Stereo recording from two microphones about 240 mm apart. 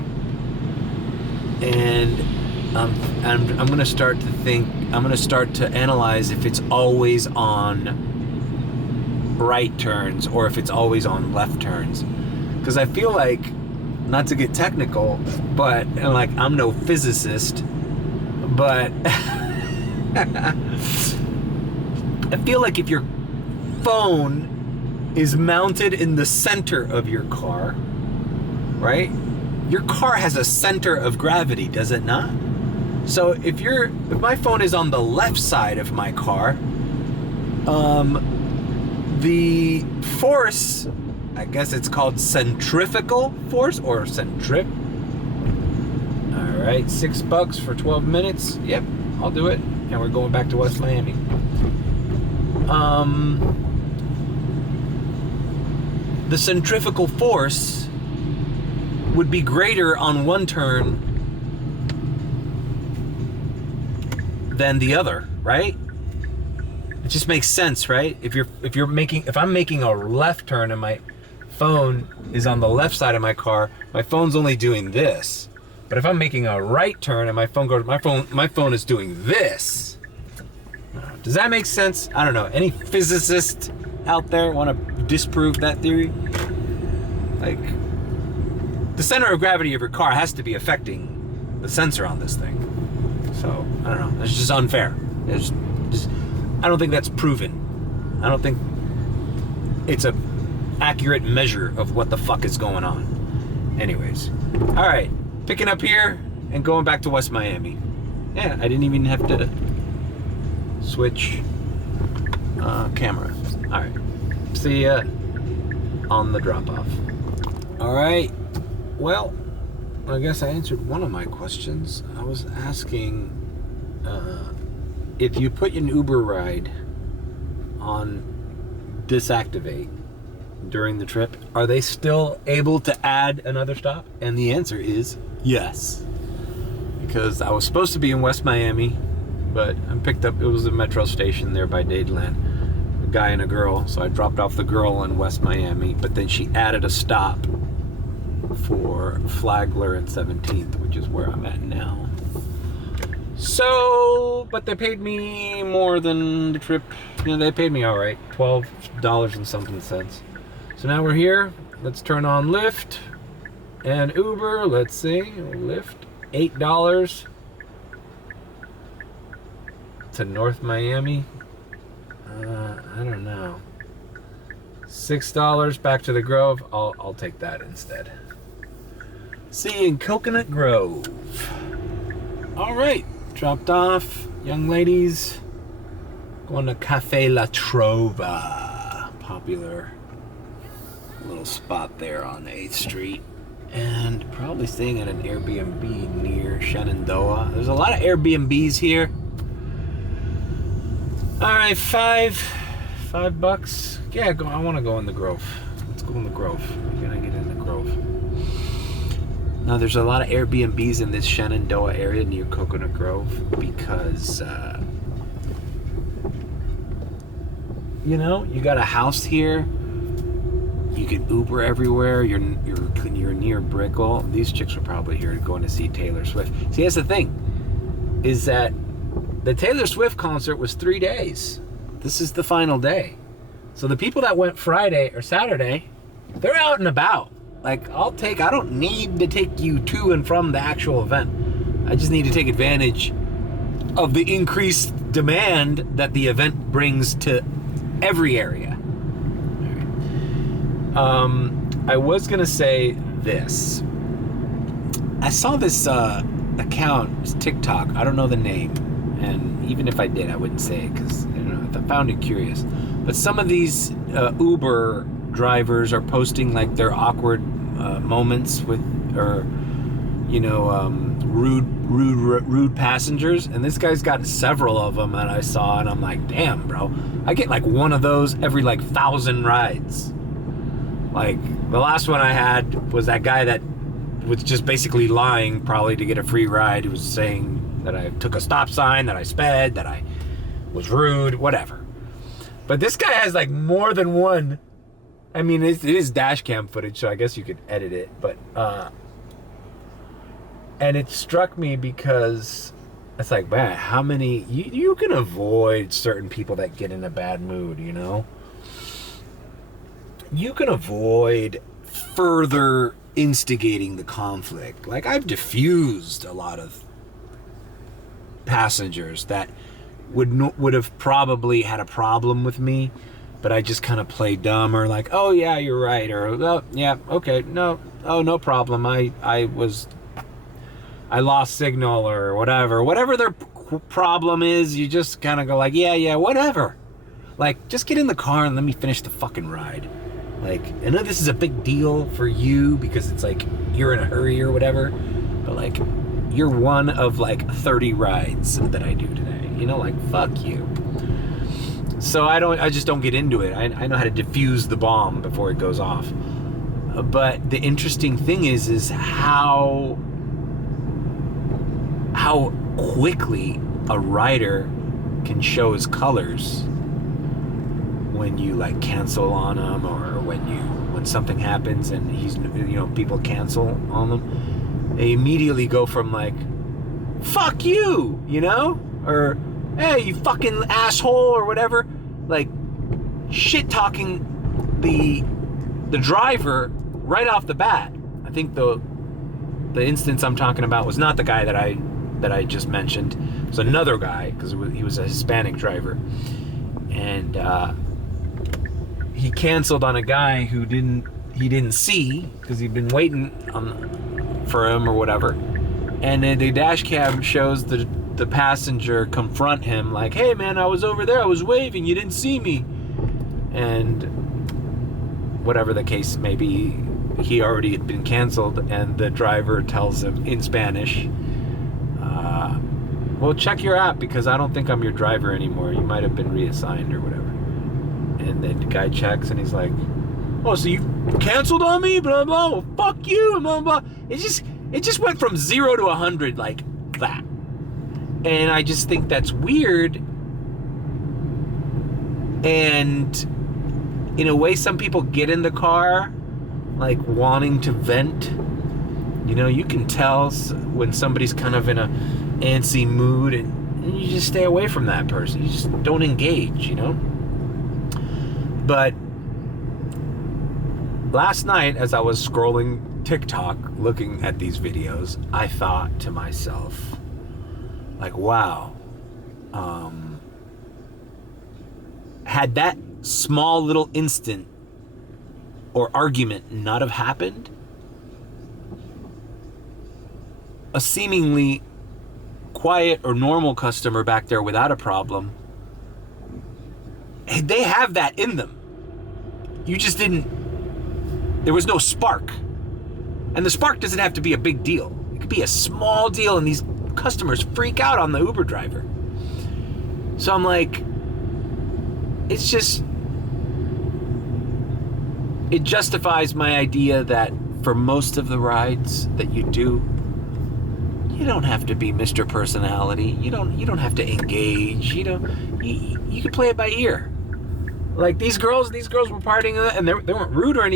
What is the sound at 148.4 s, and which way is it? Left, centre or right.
Speech, left.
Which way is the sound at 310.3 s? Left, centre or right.
Centre.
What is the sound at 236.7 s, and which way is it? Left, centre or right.
Speech, centre.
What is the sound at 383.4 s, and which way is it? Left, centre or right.
Speech, centre.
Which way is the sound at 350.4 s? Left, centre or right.
Centre.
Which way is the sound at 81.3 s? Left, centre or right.
Centre.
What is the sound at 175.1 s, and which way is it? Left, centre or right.
Speech, centre.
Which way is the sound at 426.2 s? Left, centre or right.
Centre.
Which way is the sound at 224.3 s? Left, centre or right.
Centre.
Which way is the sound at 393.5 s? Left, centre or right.
Centre.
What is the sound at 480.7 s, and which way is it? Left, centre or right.
Speech, centre.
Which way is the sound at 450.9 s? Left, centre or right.
Centre.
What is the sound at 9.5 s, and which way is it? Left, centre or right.
Speech, centre.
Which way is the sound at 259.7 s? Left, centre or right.
Centre.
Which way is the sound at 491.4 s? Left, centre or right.
Centre.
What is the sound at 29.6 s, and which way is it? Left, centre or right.
Speech, centre.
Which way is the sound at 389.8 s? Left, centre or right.
Centre.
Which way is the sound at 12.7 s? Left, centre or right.
Centre.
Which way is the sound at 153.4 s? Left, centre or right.
Centre.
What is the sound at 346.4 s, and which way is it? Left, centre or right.
Speech, centre.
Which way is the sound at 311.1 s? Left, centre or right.
Centre.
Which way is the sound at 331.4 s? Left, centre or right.
Centre.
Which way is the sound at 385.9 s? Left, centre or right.
Centre.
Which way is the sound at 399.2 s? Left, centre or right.
Centre.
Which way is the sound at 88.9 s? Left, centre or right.
Centre.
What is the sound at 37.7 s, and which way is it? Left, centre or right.
Speech, centre.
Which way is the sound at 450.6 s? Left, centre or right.
Centre.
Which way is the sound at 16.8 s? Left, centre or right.
Centre.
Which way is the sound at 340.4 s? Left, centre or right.
Centre.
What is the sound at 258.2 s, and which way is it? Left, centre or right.
Speech, centre.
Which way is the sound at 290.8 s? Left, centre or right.
Centre.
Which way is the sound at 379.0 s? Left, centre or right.
Centre.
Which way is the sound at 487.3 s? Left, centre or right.
Centre.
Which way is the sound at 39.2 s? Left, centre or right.
Centre.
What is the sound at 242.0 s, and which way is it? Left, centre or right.
Speech, centre.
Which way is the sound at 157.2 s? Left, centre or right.
Centre.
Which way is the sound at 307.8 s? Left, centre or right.
Centre.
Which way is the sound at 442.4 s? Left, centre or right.
Centre.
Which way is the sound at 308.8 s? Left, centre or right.
Centre.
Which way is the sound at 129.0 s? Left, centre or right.
Centre.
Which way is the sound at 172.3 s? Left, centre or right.
Centre.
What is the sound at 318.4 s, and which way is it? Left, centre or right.
Speech, centre.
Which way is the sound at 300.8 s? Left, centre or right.
Centre.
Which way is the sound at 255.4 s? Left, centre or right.
Centre.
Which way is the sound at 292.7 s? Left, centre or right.
Centre.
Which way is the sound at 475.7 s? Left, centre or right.
Centre.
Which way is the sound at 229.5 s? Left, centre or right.
Centre.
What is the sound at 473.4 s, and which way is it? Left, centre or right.
Speech, centre.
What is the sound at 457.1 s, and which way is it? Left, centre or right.
Vehicle, centre.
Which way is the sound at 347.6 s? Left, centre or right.
Centre.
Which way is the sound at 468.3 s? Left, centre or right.
Centre.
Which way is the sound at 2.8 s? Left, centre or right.
Centre.